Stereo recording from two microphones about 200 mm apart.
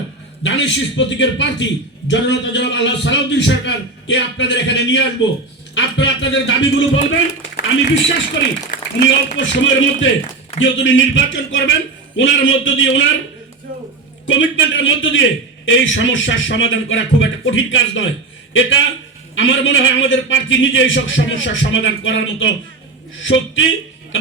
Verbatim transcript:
ধানের শীষ প্রতীকের প্রার্থী জননেতা জনাব আল্লাহ সালাউদ্দিন সরকারকে আপনাদের এখানে নিয়ে আসবো। আপনারা আপনাদের দাবিগুলো বলবেন। আমি বিশ্বাস করি উনি অল্প সময়ের মধ্যে যেহেতু উনি নির্বাচন করবেন, ওনার মধ্য দিয়ে ওনার কমিটমেন্টের মধ্য দিয়ে এই সমস্যার সমাধান করা খুব একটা কঠিন কাজ নয়। এটা আমার মনে হয় আমাদের প্রার্থী নিজে এইসব সমস্যার সমাধান করার মতো শক্তি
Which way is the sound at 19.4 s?
75° left (ahead or behind).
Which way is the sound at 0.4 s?
65° left (ahead or behind).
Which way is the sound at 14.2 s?
70° left (ahead or behind).